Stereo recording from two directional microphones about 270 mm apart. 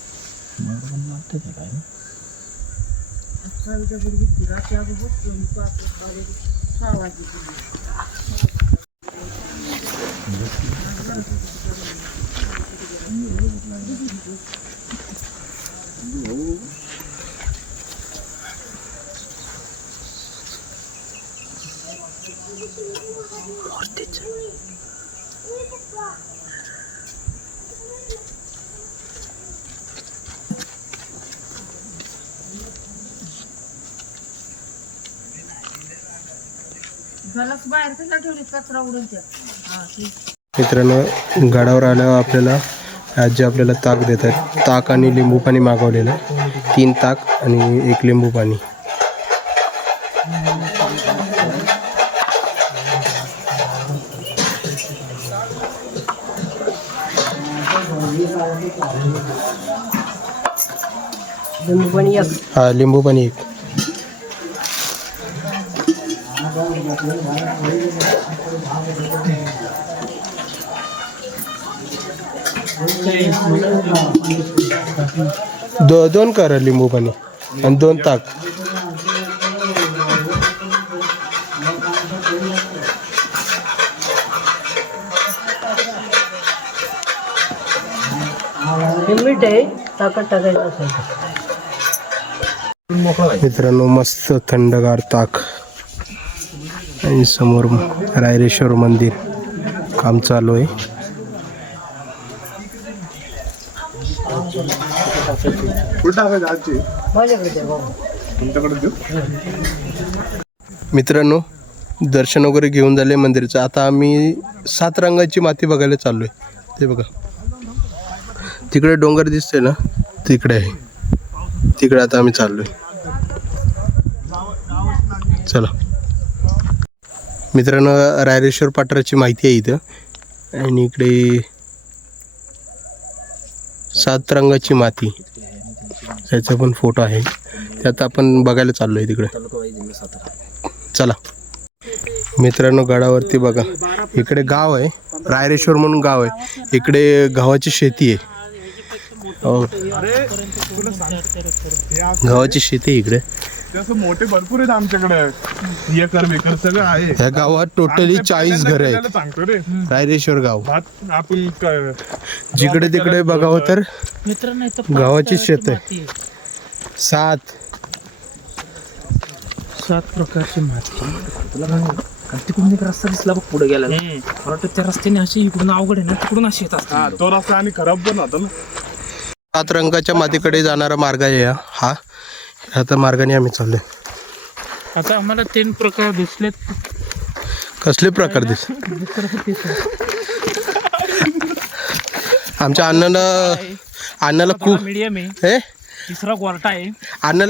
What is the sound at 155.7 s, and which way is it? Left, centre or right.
Speech, centre.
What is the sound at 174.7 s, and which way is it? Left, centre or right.
Speech, centre.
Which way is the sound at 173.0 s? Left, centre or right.
Centre.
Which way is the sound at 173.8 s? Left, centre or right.
Right.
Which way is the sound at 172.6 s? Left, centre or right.
Centre.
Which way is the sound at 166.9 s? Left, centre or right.
Centre.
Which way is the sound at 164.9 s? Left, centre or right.
Centre.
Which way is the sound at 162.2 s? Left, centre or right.
Centre.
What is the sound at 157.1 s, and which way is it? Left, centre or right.
Speech, centre.